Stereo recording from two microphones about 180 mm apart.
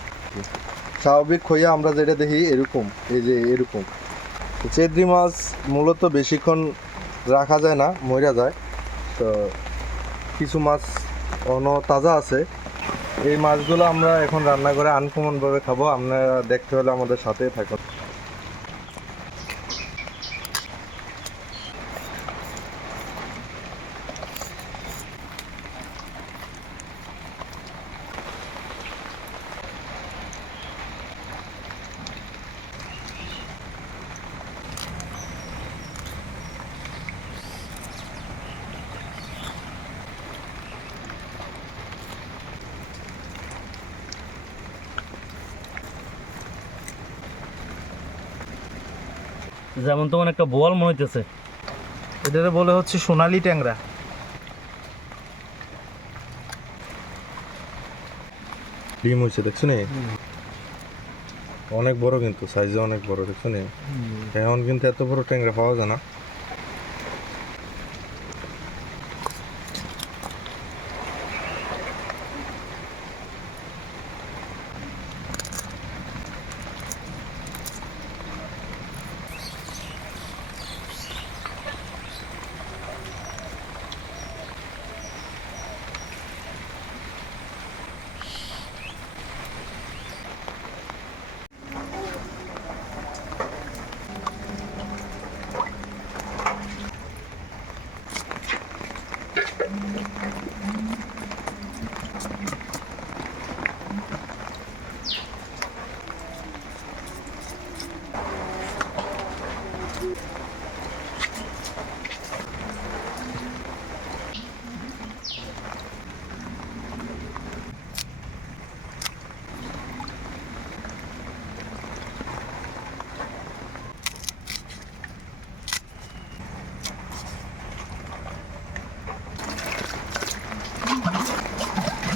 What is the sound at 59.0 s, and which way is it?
Speech, 40° left (ahead or behind).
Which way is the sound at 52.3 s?
Centre (ahead or behind).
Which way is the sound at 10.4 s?
10° left (ahead or behind).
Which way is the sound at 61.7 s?
40° left (ahead or behind).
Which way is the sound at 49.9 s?
30° left (ahead or behind).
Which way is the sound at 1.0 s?
25° left (ahead or behind).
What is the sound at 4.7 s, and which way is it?
Speech, 30° left (ahead or behind).